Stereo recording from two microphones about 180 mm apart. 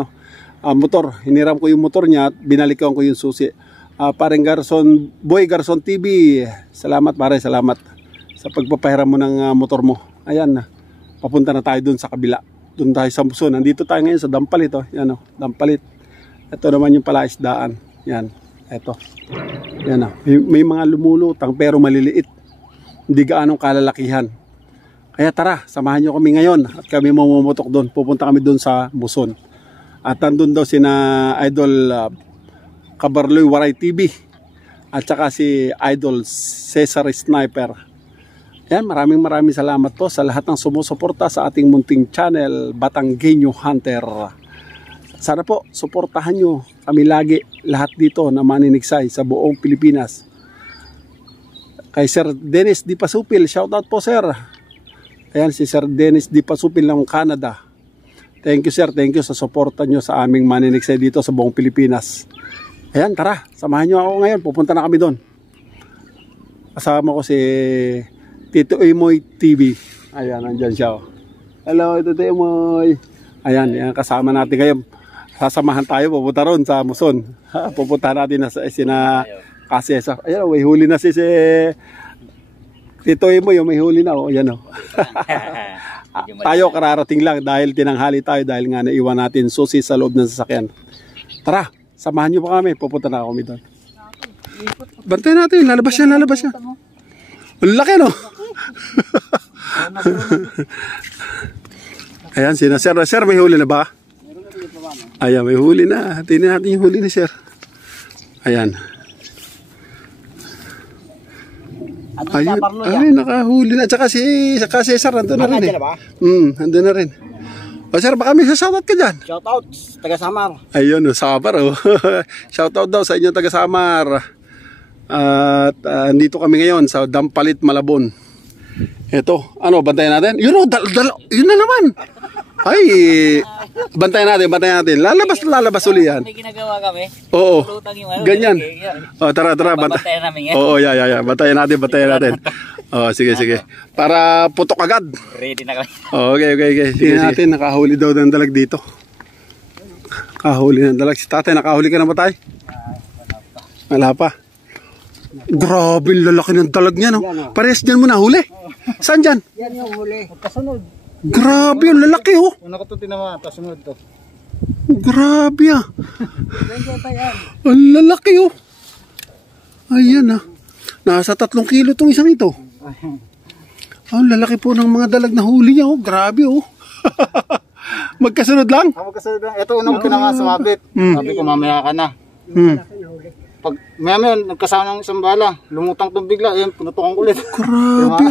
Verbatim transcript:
uh, motor. Hiniram ko yung motor niya at binalikan ko yung susi. Uh, Paring Garson, Boy Garson T V, salamat pare, salamat sa pagpapahiram mo ng uh, motor mo. Ayan, papunta na tayo dun sa kabila. Dun tayo sa Muson. Nandito tayo ngayon sa Dampalit. Oh. Yan, oh, Dampalit. Ito naman yung palaisdaan. Yan, ito. Yan, oh. may, may mga lumulutang pero maliliit. Hindi gaanong kalalakihan. Kaya tara, samahan nyo kami ngayon at kami mamumutok doon. Pupunta kami doon sa Muson. At nandun daw si na Idol uh, Kabarloy Waray T V at saka si Idol Cesar Sniper. Yan, maraming maraming salamat po sa lahat ng sumusuporta sa ating munting channel, Batanggenyo Hunter. Sana po, suportahan nyo kami lagi, lahat dito na maninigsay sa buong Pilipinas. Kay Sir Dennis Di Pasupil, shoutout po sir. Ayan si Sir Dennis Di Pasupil ng Canada. Thank you sir, thank you sa suporta nyo sa aming maninigsay dito sa buong Pilipinas. Ayan, tara, samahan nyo ako ngayon, pupunta na kami doon. Kasama ko si Tito Emoy T V. Ayan, nandyan siya. Hello, Tito Emoy. Ayan, yan, kasama natin ngayon. Sasamahan tayo, pupunta ron sa Muson. Pupunta natin na sa sina Kasesa. Ayan, may huli na si si Tito Emoy, may huli na. Oh. Ayan, oh. Tayo kararating lang dahil tinanghali tayo dahil nga naiwan natin susi sa loob ng sasakyan. Tara, samahan nyo pa kami. Pupunta na kami doon. Bantay natin, lalabas siya, lalabas siya. Laki, no? Ayan, sina sir. Sir, may huli na ba? Ayan, may huli na. Tingnan natin yung huli ni sir. Ayan. Ayun, ay, nakahuli na. Tsaka si, saka si Cesar, nandun na rin eh. Hmm, nandun na rin. O sir, baka may shoutout ka dyan? Shoutout, taga-Samar. Ayun, Samar. Oh. Shoutout daw sa inyo taga-Samar. At uh, dito kami ngayon sa Dampalit, Malabon. Ito, ano, bantayan natin? Yun o, dal, dal, yun na naman. Ay, bantayan natin, bantayan natin. Lalabas, lalabas uli yan. May ginagawa kami. Oo, ganyan. O, tara, tara. Bantayan namin yan. Oo, yeah, yeah, yeah. Bantayan natin, bantayan natin. O, sige, sige. Para putok agad. Ready na kami. O, okay, okay, okay. Sige natin, nakahuli daw ng dalag dito. Nakahuli ng dalag. Si tatay, nakahuli ka na ba tayo? Wala pa. Grabe, lalaki ng dalag niya, no? Parehas dyan mo nahuli. Saan dyan? Yan yung huli. Kasunod. Grabe, yung lalaki, oh. Una ko ito tinawa, kasunod to. Grabe, ah. Ang lalaki, oh. Ayan, ah. Nasa tatlong kilo itong isang ito. Ang lalaki po ng mga dalag na huli niya, oh. Grabe, oh. Magkasunod lang? Ah, magkasunod lang. Ito, unang ko na nga sumabit. Hmm. Sabi ko, mamaya ka na. Hmm. Pag maya maya nagkasama ng isang bala, lumutang itong bigla, ayun, pinutukan ulit. Grabe.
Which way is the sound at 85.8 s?
10° right (ahead or behind).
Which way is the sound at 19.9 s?
5° right (ahead or behind).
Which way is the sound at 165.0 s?
15° left (ahead or behind).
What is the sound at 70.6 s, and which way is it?
Speech, 5° right (ahead or behind).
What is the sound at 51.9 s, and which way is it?
Speech, centre (ahead or behind).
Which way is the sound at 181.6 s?
5° left (ahead or behind).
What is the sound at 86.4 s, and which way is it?
Speech, centre (ahead or behind).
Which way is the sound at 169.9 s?
5° left (ahead or behind).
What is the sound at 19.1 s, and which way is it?
Speech, 20° right (ahead or behind).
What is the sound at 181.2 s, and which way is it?
Speech, 35° left (ahead or behind).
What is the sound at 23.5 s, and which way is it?
Speech, 5° right (ahead or behind).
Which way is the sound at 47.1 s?
Centre (ahead or behind).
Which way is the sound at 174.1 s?
Centre (ahead or behind).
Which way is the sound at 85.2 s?
5° left (ahead or behind).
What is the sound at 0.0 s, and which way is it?
Speech, centre (ahead or behind).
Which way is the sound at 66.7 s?
Centre (ahead or behind).